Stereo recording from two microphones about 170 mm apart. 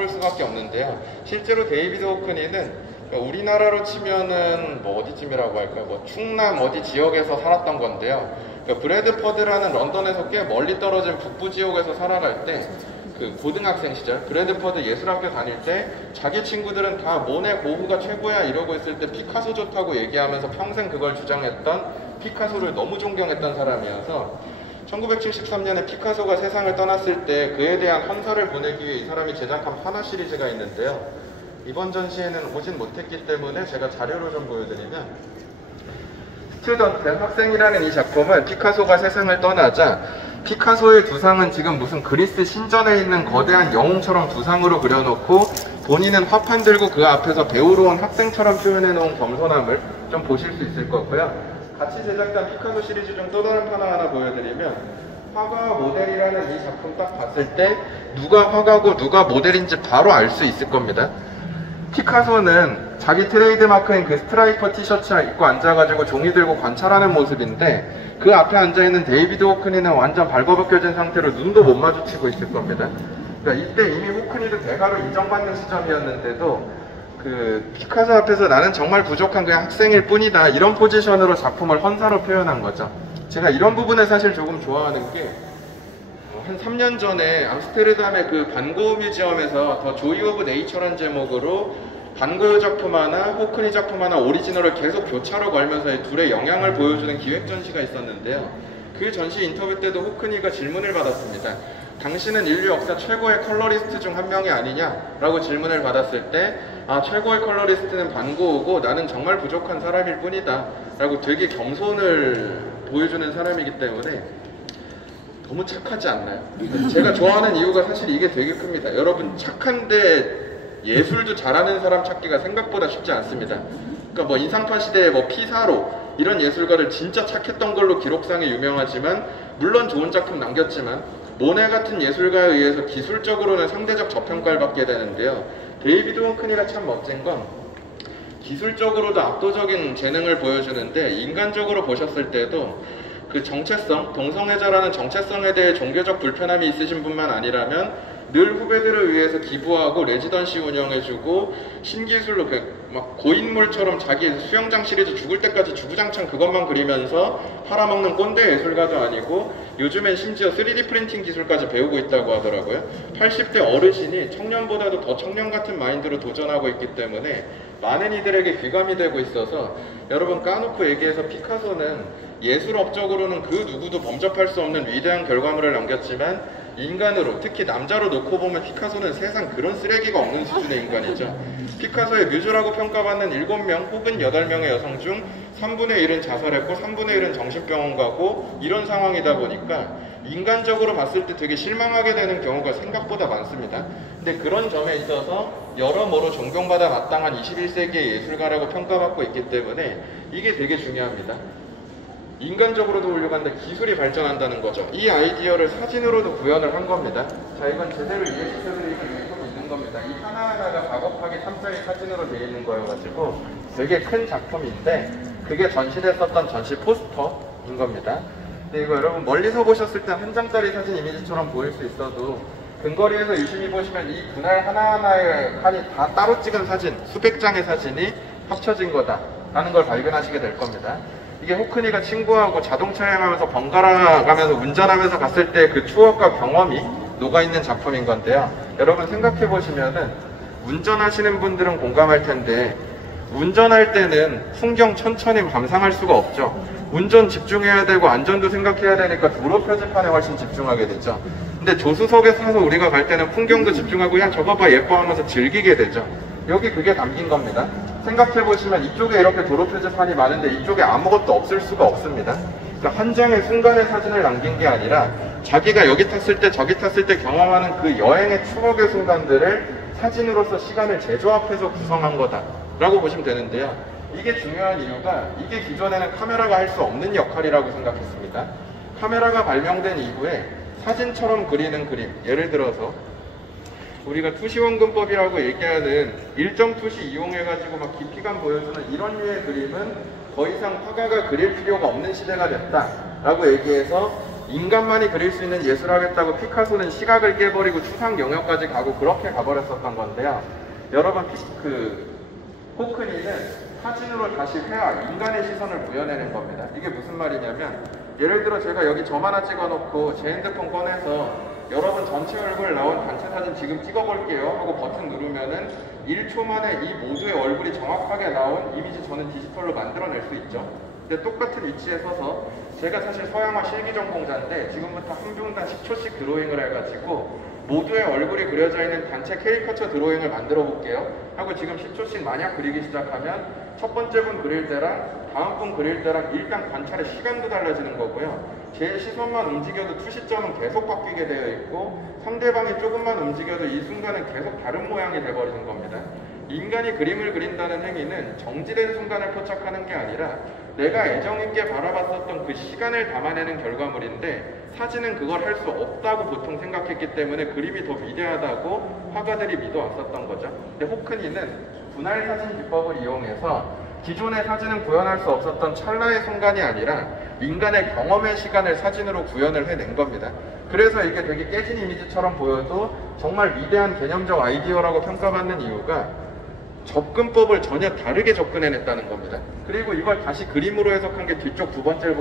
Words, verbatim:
수밖에 없는데요. 실제로 데이비드 호크니는 우리나라로 치면은 뭐 어디쯤이라고 할까, 뭐 충남 어디 지역에서 살았던 건데요. 그러니까 브래드퍼드라는 런던에서 꽤 멀리 떨어진 북부 지역에서 살아갈 때, 그 고등학생 시절 브래드퍼드 예술학교 다닐 때 자기 친구들은 다 모네 고흐가 최고야 이러고 있을 때 피카소 좋다고 얘기하면서 평생 그걸 주장했던, 피카소를 너무 존경했던 사람이어서 천구백칠십삼 년에 피카소가 세상을 떠났을 때 그에 대한 헌사를 보내기 위해 이 사람이 제작한 판화 시리즈가 있는데요. 이번 전시회는 오진 못했기 때문에 제가 자료를 좀 보여드리면, 스튜던트, 학생이라는 이 작품은 피카소가 세상을 떠나자 피카소의 두상은 지금 무슨 그리스 신전에 있는 거대한 영웅처럼 두상으로 그려놓고 본인은 화판 들고 그 앞에서 배우러 온 학생처럼 표현해놓은 겸손함을 좀 보실 수 있을 거고요. 같이 제작한 피카소 시리즈 중 또 다른 판화 하나 보여드리면, 화가와 모델이라는 이 작품 딱 봤을 때 누가 화가고 누가 모델인지 바로 알 수 있을 겁니다. 피카소는 자기 트레이드마크인 그 스트라이퍼 티셔츠 입고 앉아가지고 종이 들고 관찰하는 모습인데, 그 앞에 앉아있는 데이비드 호크니는 완전 발버벗겨진 상태로 눈도 못 마주치고 있을 겁니다. 그러니까 이때 이미 호크니도 대가로 인정받는 시점이었는데도 그 피카소 앞에서 나는 정말 부족한 그냥 학생일 뿐이다, 이런 포지션으로 작품을 헌사로 표현한 거죠. 제가 이런 부분에 사실 조금 좋아하는 게, 한 삼 년 전에 암스테르담의 그 반고흐 뮤지엄에서 더 조이 오브 네이처라는 제목으로 반고흐 작품 하나, 호크니 작품 하나 오리지널을 계속 교차로 걸면서 이 둘의 영향을 보여주는 기획 전시가 있었는데요. 그 전시 인터뷰 때도 호크니가 질문을 받았습니다. 당신은 인류 역사 최고의 컬러리스트 중 한 명이 아니냐라고 질문을 받았을 때, 아, 최고의 컬러리스트는 반고흐고 나는 정말 부족한 사람일 뿐이다 라고 되게 겸손을 보여주는 사람이기 때문에 너무 착하지 않나요? 제가 좋아하는 이유가 사실 이게 되게 큽니다. 여러분, 착한데 예술도 잘하는 사람 찾기가 생각보다 쉽지 않습니다. 그러니까 뭐 인상파 시대에 뭐 피사로 이런 예술가를 진짜 착했던 걸로 기록상에 유명하지만, 물론 좋은 작품 남겼지만 모네 같은 예술가에 의해서 기술적으로는 상대적 저평가를 받게 되는데요. 데이비드 호크니가 참 멋진 건 기술적으로도 압도적인 재능을 보여주는데, 인간적으로 보셨을 때도 그 정체성, 동성애자라는 정체성에 대해 종교적 불편함이 있으신 분만 아니라면 늘 후배들을 위해서 기부하고 레지던시 운영해주고 신기술로 그 막 고인물처럼 자기 수영장 시리즈 죽을 때까지 주구장창 그것만 그리면서 팔아먹는 꼰대 예술가도 아니고, 요즘엔 심지어 쓰리디 프린팅 기술까지 배우고 있다고 하더라고요. 팔십 대 어르신이 청년보다도 더 청년 같은 마인드로 도전하고 있기 때문에 많은 이들에게 귀감이 되고 있어서, 여러분 까놓고 얘기해서 피카소는 예술업적으로는 그 누구도 범접할 수 없는 위대한 결과물을 남겼지만, 인간으로, 특히 남자로 놓고 보면 피카소는 세상 그런 쓰레기가 없는 수준의 인간이죠. 피카소의 뮤즈라고 평가받는 일곱 명 혹은 여덟 명의 여성 중 삼분의 일은 자살했고 삼분의 일은 정신병원 가고 이런 상황이다 보니까 인간적으로 봤을 때 되게 실망하게 되는 경우가 생각보다 많습니다. 근데 그런 점에 있어서 여러모로 존경받아 마땅한 이십일 세기의 예술가라고 평가받고 있기 때문에 이게 되게 중요합니다. 인간적으로도 올려간다, 기술이 발전한다는 거죠. 이 아이디어를 사진으로도 구현을 한 겁니다. 자, 이건 제대로 이해시켜드리고 있는 겁니다. 이 하나하나가 작업하기 삼 짜리 사진으로 되어 있는 거여가지고 되게 큰 작품인데, 그게 전시됐었던 전시 포스터인 겁니다. 근데 이거 여러분 멀리서 보셨을 때 한 장짜리 사진 이미지처럼 보일 수 있어도 근거리에서 유심히 보시면 이 분할 하나하나의 칸이 다 따로 찍은 사진, 수백 장의 사진이 합쳐진 거다라는 걸 발견하시게 될 겁니다. 이게 호크니가 친구하고 자동차 여행하면서 번갈아 가면서 운전하면서 갔을 때 그 추억과 경험이 녹아있는 작품인 건데요. 여러분 생각해 보시면은 운전하시는 분들은 공감할 텐데, 운전할 때는 풍경 천천히 감상할 수가 없죠. 운전 집중해야 되고 안전도 생각해야 되니까 도로 표지판에 훨씬 집중하게 되죠. 근데 조수석에 타서 우리가 갈 때는 풍경도 집중하고 야 저거 봐 예뻐 하면서 즐기게 되죠. 여기 그게 담긴 겁니다. 생각해 보시면 이쪽에 이렇게 도로 표지판이 많은데 이쪽에 아무것도 없을 수가 없습니다. 그러니까 한 장의 순간의 사진을 남긴 게 아니라 자기가 여기 탔을 때 저기 탔을 때 경험하는 그 여행의 추억의 순간들을 사진으로서 시간을 재조합해서 구성한 거다 라고 보시면 되는데요. 이게 중요한 이유가 이게 기존에는 카메라가 할 수 없는 역할이라고 생각했습니다. 카메라가 발명된 이후에 사진처럼 그리는 그림, 예를 들어서 우리가 투시원근법이라고 얘기하는 일정 투시 이용해가지고 막 깊이감 보여주는 이런 류의 그림은 더 이상 화가가 그릴 필요가 없는 시대가 됐다라고 얘기해서 인간만이 그릴 수 있는 예술하겠다고 피카소는 시각을 깨버리고 추상 영역까지 가고 그렇게 가버렸었던 건데요. 여러분 그 호크니는 사진으로 다시 회화, 인간의 시선을 구현해낸 겁니다. 이게 무슨 말이냐면 예를 들어 제가 여기 점 하나 찍어놓고 제 핸드폰 꺼내서 여러분 전체 얼굴 나온 단체 사진 지금 찍어볼게요 하고 버튼 누르면은 일 초 만에 이 모두의 얼굴이 정확하게 나온 이미지 저는 디지털로 만들어낼 수 있죠. 근데 똑같은 위치에 서서 제가 사실 서양화 실기전공자인데 지금부터 한 분당 십 초씩 드로잉을 해가지고 모두의 얼굴이 그려져 있는 단체 캐리커처 드로잉을 만들어 볼게요 하고 지금 십 초씩 만약 그리기 시작하면 첫 번째 분 그릴 때랑 다음 분 그릴 때랑 일단 관찰의 시간도 달라지는 거고요. 제 시선만 움직여도 투시점은 계속 바뀌게 되어 있고 상대방이 조금만 움직여도 이 순간은 계속 다른 모양이 돼버리는 겁니다. 인간이 그림을 그린다는 행위는 정지된 순간을 포착하는 게 아니라 내가 애정있게 바라봤었던 그 시간을 담아내는 결과물인데 사진은 그걸 할 수 없다고 보통 생각했기 때문에 그림이 더 위대하다고 화가들이 믿어왔었던 거죠. 근데 호크니는 분할 사진 기법을 이용해서 기존의 사진은 구현할 수 없었던 찰나의 순간이 아니라 인간의 경험의 시간을 사진으로 구현을 해낸 겁니다. 그래서 이게 되게 깨진 이미지처럼 보여도 정말 위대한 개념적 아이디어라고 평가받는 이유가 접근법을 전혀 다르게 접근해냈다는 겁니다. 그리고 이걸 다시 그림으로 해석한 게 뒤쪽 두 번째를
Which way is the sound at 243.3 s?
5° right (ahead or behind).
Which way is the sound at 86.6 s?
40° left (ahead or behind).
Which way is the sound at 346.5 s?
10° right (ahead or behind).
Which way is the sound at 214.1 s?
5° left (ahead or behind).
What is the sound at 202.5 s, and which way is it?
A man's voice, 35° left (ahead or behind).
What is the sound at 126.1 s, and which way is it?
A man's voice, 30° left (ahead or behind).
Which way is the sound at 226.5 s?
Centre (ahead or behind).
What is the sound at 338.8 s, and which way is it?
A man's voice, 15° right (ahead or behind).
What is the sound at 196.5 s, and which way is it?
A man's voice, 40° left (ahead or behind).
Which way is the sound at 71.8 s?
25° left (ahead or behind).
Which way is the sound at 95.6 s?
45° left (ahead or behind).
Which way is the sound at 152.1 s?
40° left (ahead or behind).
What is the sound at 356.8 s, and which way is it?
A man's voice, 5° right (ahead or behind).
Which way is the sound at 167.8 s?
35° left (ahead or behind).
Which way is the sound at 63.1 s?
25° left (ahead or behind).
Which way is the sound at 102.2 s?
35° left (ahead or behind).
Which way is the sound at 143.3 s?
40° left (ahead or behind).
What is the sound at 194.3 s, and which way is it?
A man's voice, 40° left (ahead or behind).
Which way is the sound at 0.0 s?
45° left (ahead or behind).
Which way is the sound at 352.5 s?
10° right (ahead or behind).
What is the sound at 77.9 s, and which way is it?
A man's voice, 20° left (ahead or behind).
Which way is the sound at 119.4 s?
35° left (ahead or behind).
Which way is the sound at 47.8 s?
20° left (ahead or behind).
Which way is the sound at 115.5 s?
35° left (ahead or behind).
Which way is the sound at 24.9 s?
40° left (ahead or behind).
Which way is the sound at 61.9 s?
20° left (ahead or behind).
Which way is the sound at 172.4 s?
35° left (ahead or behind).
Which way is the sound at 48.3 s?
35° left (ahead or behind).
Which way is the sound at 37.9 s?
20° left (ahead or behind).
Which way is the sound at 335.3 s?
15° right (ahead or behind).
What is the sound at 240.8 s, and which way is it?
A man's voice, 5° right (ahead or behind).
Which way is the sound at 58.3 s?
25° left (ahead or behind).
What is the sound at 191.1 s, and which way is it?
A man's voice, 45° left (ahead or behind).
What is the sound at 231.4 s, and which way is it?
A man's voice, 5° left (ahead or behind).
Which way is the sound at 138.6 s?
40° left (ahead or behind).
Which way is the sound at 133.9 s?
35° left (ahead or behind).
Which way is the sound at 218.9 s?
Centre (ahead or behind).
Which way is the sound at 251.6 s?
5° left (ahead or behind).